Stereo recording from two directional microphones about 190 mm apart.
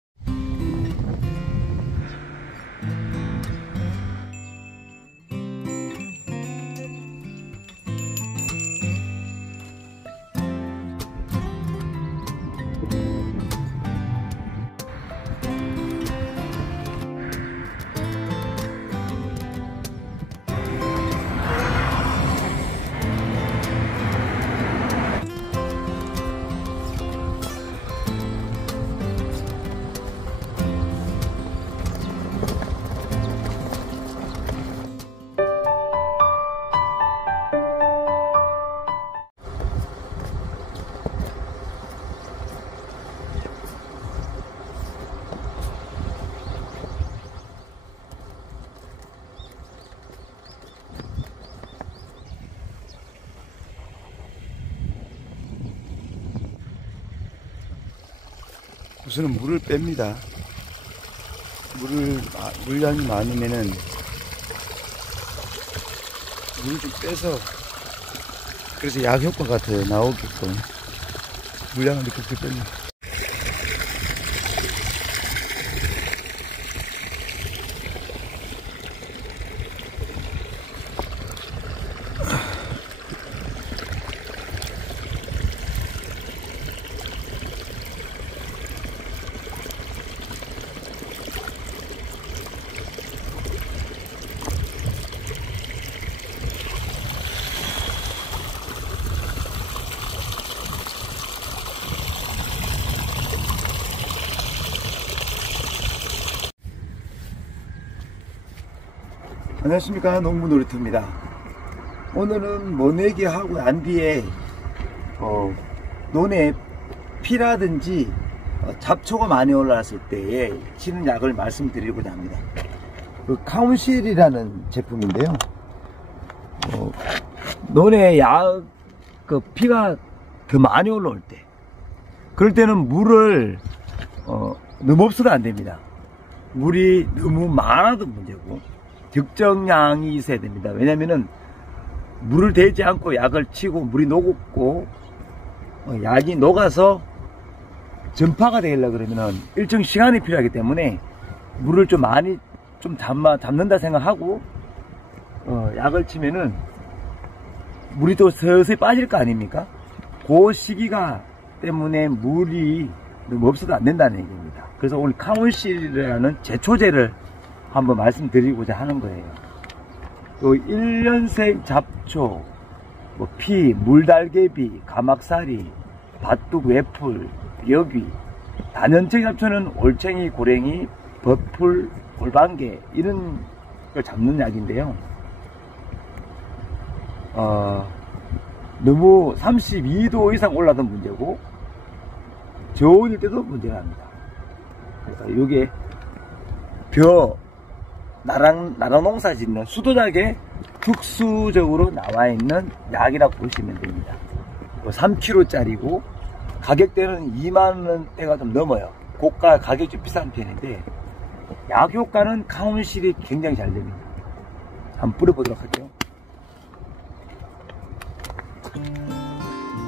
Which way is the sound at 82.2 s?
25° left (ahead or behind).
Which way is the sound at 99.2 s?
30° left (ahead or behind).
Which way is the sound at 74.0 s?
45° left (ahead or behind).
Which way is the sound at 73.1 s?
70° left (ahead or behind).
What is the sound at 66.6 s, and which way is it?
Speech, 10° left (ahead or behind).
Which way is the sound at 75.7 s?
70° left (ahead or behind).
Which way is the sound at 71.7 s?
5° left (ahead or behind).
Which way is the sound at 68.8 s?
10° left (ahead or behind).